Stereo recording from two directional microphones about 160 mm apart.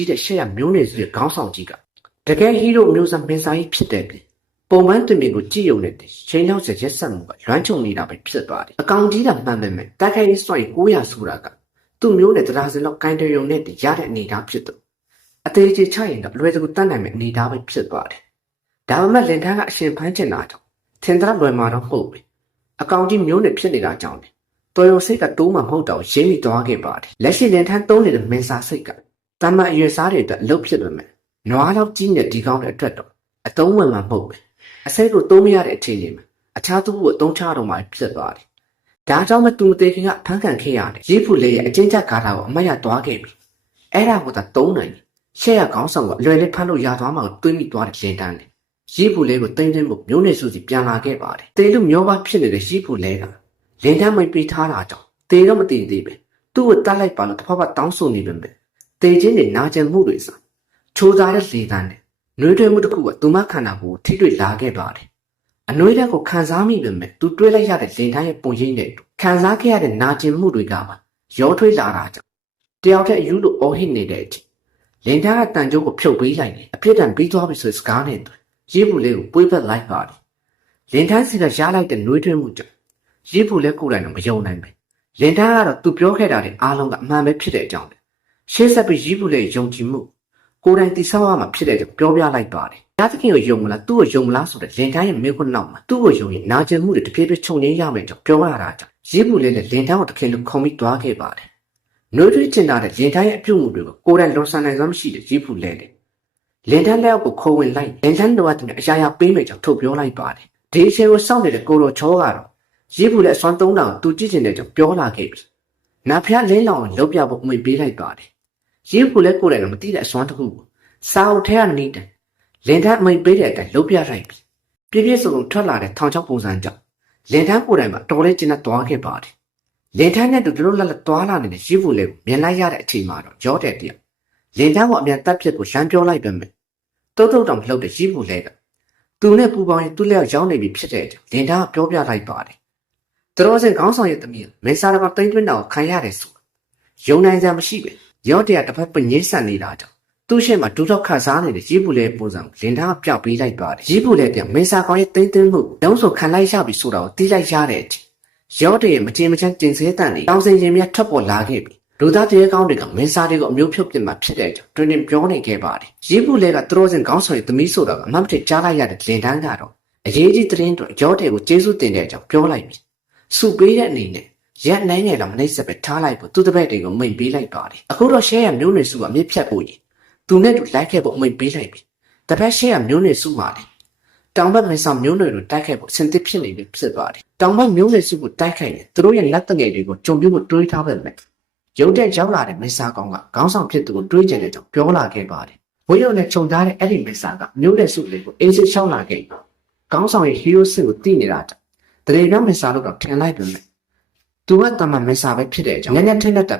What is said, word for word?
တဲ့ရှေ့ရမျိုးနွယ်စုရဲ့ခေါင်းဆောင်ကြီးကတကယ်ဟီးရိုမျိုးစားမင်းစားကြီးဖြစ်တဲ့ပြင်ပုံမှန်တင်မြင်ကိုကြည့်ရုံနဲ့ချိန်လောက်ဆက်ရက်ဆက်မှုကလွမ်းချုံနေတာပဲဖြစ်သွားတယ်အကောင်ကြီးကမှန်မှန်ပဲတိုက်ခိုက်ရေးစွမ်းရည်ကိုးရာဆိုတာကသူ့မျိုးနဲ့တရားစင်လောက်ကိုင်းတရုံနဲ့ရတဲ့အနေအထားဖြစ်သူအသေးချေချရင်တော့လွယ်တကူတတ်နိုင်မယ့်အနေအထားပဲဖြစ်သွားတယ်ဒါပေမဲ့လင်ထန်းကအရှင်ဖမ်းချင်တာတော့ထင်သလားလွယ်မှာတော့ဟုတ်ပြီအကောင်ကြီးမျိုးနဲ့ဖြစ်နေတာကြောင့်တော်ရုံစိတ်ကတိုးမှမဟုတ်တော့ရင်းမိသွားခဲ့ပါတယ်လက်ရှိလင်ထန်းသုံးနေတဲ့မင်းစားစိတ်ကတမန်အရွယ်စားတွေအတွက်လှုပ်ဖြစ်ပေမဲ့နွားလောက်ကြီးနဲ့ဒီကောင်းတဲ့အတွက်တော့အတုံးဝင်မှာမဟုတ်ပဲအစိတ်ကိုသုံးမရတဲ့အခြေအနေမှာအခြားသူ့ကိုအသုံးချတော့မှဖြစ်သွားတယ်ဒါကြောင့်မသူမသေးခင်ကဖမ်းခံခဲ့ရတယ်ရေးဖူလေးရဲ့အကျဉ်းချကားတာကိုအမတ်ရသွားခဲ့ပြီအဲ့ဒါကိုသာသုံးနိုင်ရှက်ရကောင်းဆောင်ကအလွယ်လေးဖမ်းလို့ရသွားမှတွေးမိသွားတဲ့လင်တန်းလေရေးဖူလေးကိုတင်းတင်းဖို့မျိုးနေစုစီပြန်လာခဲ့ပါတယ်တေလူမျိုးပါဖြစ်နေတဲ့ရေးဖူလေးကလင်တန်းမိတ်ပေးထားတာကြောင့်တေတော့မတည်သေးပဲသူ့ကိုတတ်လိုက်ပါလို့တစ်ဖက်ဖက်တောင်းဆိုနေပေမဲ့တေချင်းတွေနာကျင်မှုတွေစားချိုးစားတဲ့လေတန်းနဲ့နှွေးထွေးမှုတစ်ခုကသူမခန္ဓာကိုထိတွေ့လာခဲ့ပါတယ်အနှွေးတဲ့ကိုခံစားမိပေမဲ့သူတွေးလိုက်ရတဲ့လင်တန်းရဲ့ပုံရိပ်နဲ့ခံစားခဲ့ရတဲ့နာကျင်မှုတွေကပါရောထွေးလာတာကြောင့်တယောက်တည်းအယူလိုအော်ဟစ်နေတဲ့အချိန်လင်တန်းကတန်ကြိုးကိုဖြုတ်ပေးလိုက်တယ်အပြစ်ဒဏ်ပြီးသွားပြီဆိုစကားနဲ့ရေးဖူလေးကိုပွေးပတ်လိုက်ပါတယ်လင်တန်းစီကရားလိုက်တဲ့နှွေးထွေးမှုကြောင့်ရေးဖူလေးကိုယ်တိုင်တော့မယုံနိုင်ပဲလင်တန်းကတော့သူပြောခဲ့တာတွေအားလုံးကအမှန်ပဲဖြစ်တဲ့အကြောင်းရှေ့ဆက်ပြီးရေးဖူလေးယုံကြည်မှုကိုယ်တိုင်တိဆောက်ရမှာဖြစ်တဲ့ကြောင့်ပြောပြလိုက်ပါတယ်ဒါသခင်ကိုယုံမလားသူ့ကိုယုံမလားဆိုတဲ့လင်တန်းရဲ့မေးခွန်းနောက်မှာသူ့ကိုယုံရင်နာကျင်မှုတွေတဖြည်းဖြည်းချုပ်ငြိမ်းရမယ်ကြောင့်ပြောရတာကြောင့်ရေးဖူလေးနဲ့လင်တန်းကိုတခင်လိုခုံပြီးသွားခဲ့ပါတယ်နှွေးထွေးကျင်တာတဲ့လင်တန်းရဲ့အပြုတ်မှုတွေကိုကိုယ်တိုင်လွန်ဆန်နိုင်စွမ်းမရှိတဲ့ရေးဖူလေးလေလင်တန်းလက်အောက်ကိုခိုးဝင်လိုက်လင်တန်းတော်ကအရာရာပေးမယ်ကြောင့်ထုတ်ပြောလိုက်ပါတယ်ဒီအချိန်ကိုစောင့်နေတဲ့ကိုတော်ချောကတော့ရေးဖူလေးအစွမ်းသုံးတာကိုသူကြည့်ကျင်တဲ့ကြောင့်ပြောလာခဲ့ပြီနာဖျားလင်းလောင်လှုပ်ပြဖို့အမိပေးလိုက်ပါတယ်ရေးဖူလေးကိုယ်တိုင်တော့မသိတဲ့အစွမ်းတစ်ခုကိုစာအုပ်ထဲကနေတယ်လင်တန်းအမိပေးတဲ့အတိုင်းလှုပ်ပြလိုက်ပြီပြည့်ပြည့်စုံစုံထွက်လာတဲ့ထောင်ချောက်ပုံစံကြောင့်လင်တန်းကိုယ်တိုင်မှာတော်လေးကျင်းသွားခဲ့ပါတယ်လင်တန်းနဲ့တူတို့လက်လက်သွားလာနေတဲ့ရေးဖူလေးကိုမြင်လိုက်ရတဲ့အချိန်မှာတော့ရောတဲ့တရားလင်တန်းကိုအမြန်တက်ဖြစ်ကိုလမ်းပြောလိုက်ပေမဲ့တုတ်တုတ်တောင်လှုပ်တဲ့ရေးဖူလေးကသူနဲ့ပူပေါင်းရင်သူ့လက်ရောက်နေပြီဖြစ်တဲ့လင်တန်းကပြောပြလိုက်ပါတယ်သူတို့စင်ခေါင်းဆောင်ရဲ့သမီးမင်းစားတော့တိမ့်သွင်းတော်ခံရတယ်ဆိုယုံနိုင်စရာမရှိပဲရောတဲ့တစ်ဖက်ပငိမ့်ဆန်နေတာကြောင့်သူ့ရှေ့မှာဒူးတော့ခါစားနေတဲ့ရေးဖူလေးပုံစံလင်တန်းကပြောက်ပေးလိုက်ပါတယ်ရေးဖူလေးကမင်းစားကောင်းရဲ့တိမ့်သွင်းမှုလုံးစုံခံလိုက်ရပြီဆိုတာကိုသိလိုက်ရတဲ့အချိန်ရောတဲ့မတင်မချမ်းကျင်စေးတန်နေတောင်စင်ရင်မြတ်ထွက်ပေါ်လာခဲ့ပြီလူသားတရေကောင်းတွေကမင်းစားတွေကိုအမျိုးဖြုတ်ပြစ်မှဖြစ်တဲ့ကြောင့်တွင်တွင်ပြောနေခဲ့ပါတယ်ရေးဖူလေးကသူတို့စင်ခေါင်းဆောင်ရဲ့သမီးဆိုတာကအမှတ်မထကြားလိုက်ရတဲ့လင်တန်းကတော့အရေးကြီးသတင်းတွေရောတဲ့ကိုကျေးဇူးတင်တဲ့ကြောင့်ပြောလိုက်ပြီစုပေးတဲ့အနေနဲ့ရက်နိုင်ငယ်တော့မနှိမ့်ဆက်ပဲထားလိုက်ဖို့သူ့တပည့်တွေကိုမိန်ပေးလိုက်ပါတယ်အခုတော့ရှဲရမျိုးနွယ်စုကအမြင့်ဖြတ်ဖို့ကြီးသူနဲ့တူလိုက်ခဲ့ဖို့မိန်ပေးလိုက်ပြီတပည့်ရှဲရမျိုးနွယ်စုမှာလေတောင်ဘက်မင်းဆောင်မျိုးနွယ်တို့တိုက်ခိုက်ဖို့အဆင်သင့်ဖြစ်နေပြီဖြစ်ပါတယ်တောင်ဘက်မျိုးနွယ်စုကိုတိုက်ခိုက်ရင်သူတို့ရဲ့လက်တငယ်တွေကိုကြုံပြဖို့တွေးထားပဲမယ်ရုပ်တဲ့ရောက်လာတဲ့မင်းစားကောင်ကခေါင်းဆောင်ဖြစ်သူကိုတွေးကြတဲ့ကြောင့်ပြောလာခဲ့ပါတယ်ဝိရုံနဲ့ခြုံထားတဲ့အဲ့ဒီမင်းစားကမျိုးနွယ်စုလေးကိုအေးစစ်ရှောင်းလာခဲ့ခေါင်းဆောင်ရဲ့ဟီးရိုးစစ်ကိုသိနေတာတရေကမင်းစားလို့တော့ထင်လိုက်ပြီသူကတမန်မင်းစားပဲဖြစ်တဲ့ကြောင့်ညညထင်းတဲ့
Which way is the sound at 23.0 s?
10° right (ahead or behind).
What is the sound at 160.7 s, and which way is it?
Speech, 10° right (ahead or behind).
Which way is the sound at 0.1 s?
10° right (ahead or behind).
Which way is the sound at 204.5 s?
30° right (ahead or behind).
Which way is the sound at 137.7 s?
15° right (ahead or behind).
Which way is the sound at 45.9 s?
20° right (ahead or behind).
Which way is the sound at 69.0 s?
20° right (ahead or behind).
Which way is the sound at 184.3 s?
15° right (ahead or behind).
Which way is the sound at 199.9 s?
25° right (ahead or behind).